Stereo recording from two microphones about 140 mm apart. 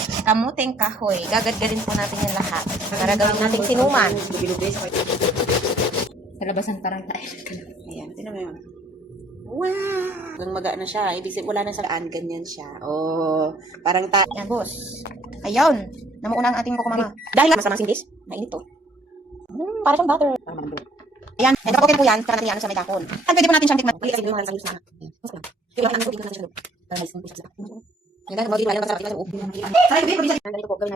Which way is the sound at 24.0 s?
45° right (ahead or behind).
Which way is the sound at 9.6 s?
15° right (ahead or behind).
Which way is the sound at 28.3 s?
Centre (ahead or behind).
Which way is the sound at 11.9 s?
25° right (ahead or behind).